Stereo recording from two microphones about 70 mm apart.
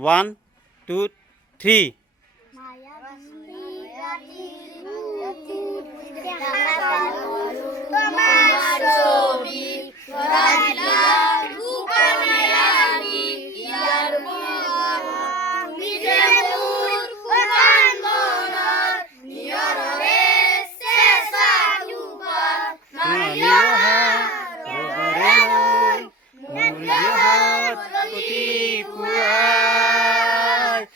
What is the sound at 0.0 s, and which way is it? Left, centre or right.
A man's voice, centre.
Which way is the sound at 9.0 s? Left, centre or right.
Left.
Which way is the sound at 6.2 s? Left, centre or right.
Left.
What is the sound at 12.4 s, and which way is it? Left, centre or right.
Child singing, left.